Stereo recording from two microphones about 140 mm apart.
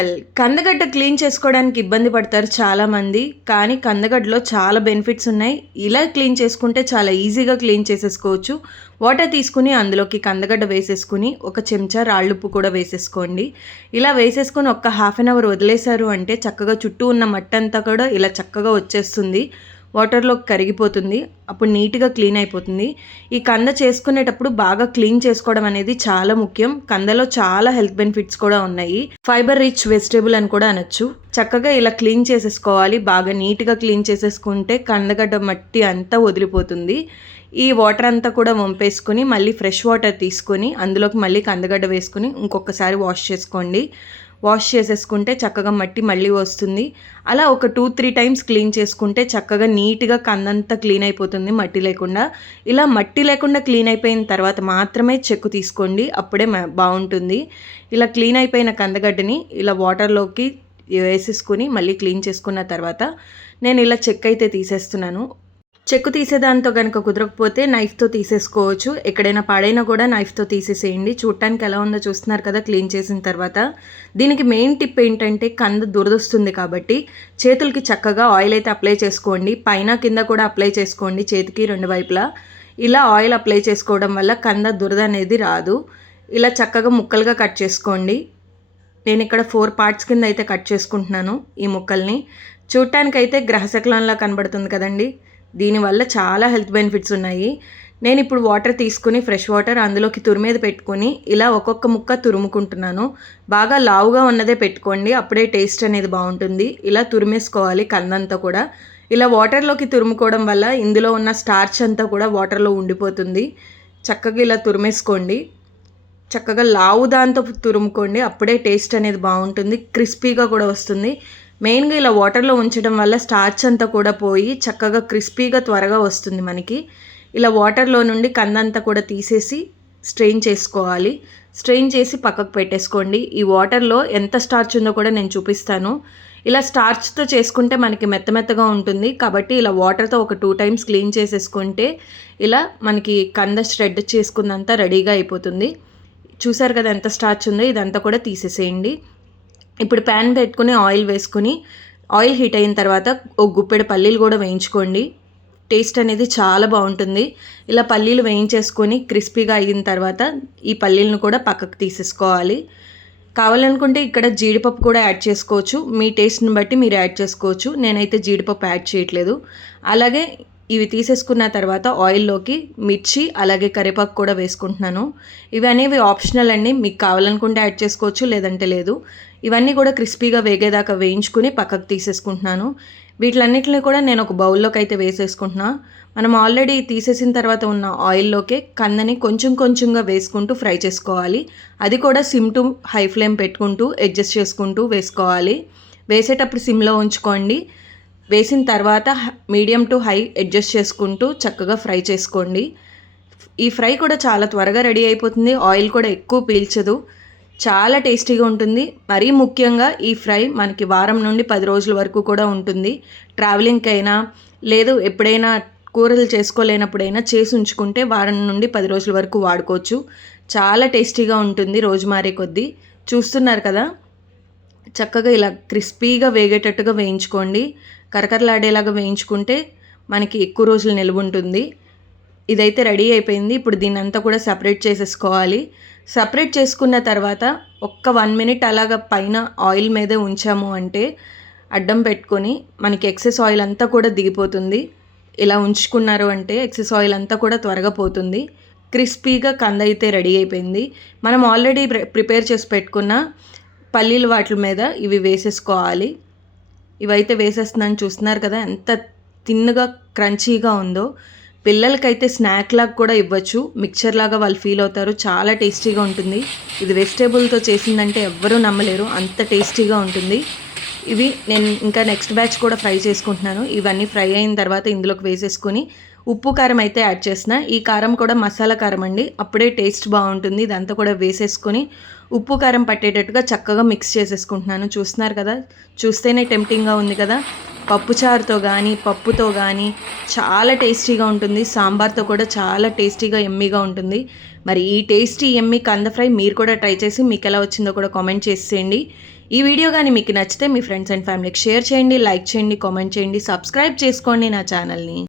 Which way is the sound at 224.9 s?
20° left (ahead or behind).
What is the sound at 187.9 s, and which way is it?
Speech, 20° left (ahead or behind).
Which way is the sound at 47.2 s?
15° left (ahead or behind).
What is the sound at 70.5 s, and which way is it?
Speech, 15° left (ahead or behind).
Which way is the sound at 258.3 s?
25° left (ahead or behind).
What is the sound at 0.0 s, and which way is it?
A woman's voice, 20° left (ahead or behind).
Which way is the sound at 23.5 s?
15° left (ahead or behind).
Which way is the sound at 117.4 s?
15° left (ahead or behind).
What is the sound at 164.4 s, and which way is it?
Speech, 20° left (ahead or behind).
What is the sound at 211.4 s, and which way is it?
Speech, 20° left (ahead or behind).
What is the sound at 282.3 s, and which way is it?
A woman's voice, 20° left (ahead or behind).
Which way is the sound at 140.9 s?
20° left (ahead or behind).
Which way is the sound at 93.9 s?
15° left (ahead or behind).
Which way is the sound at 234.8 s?
20° left (ahead or behind).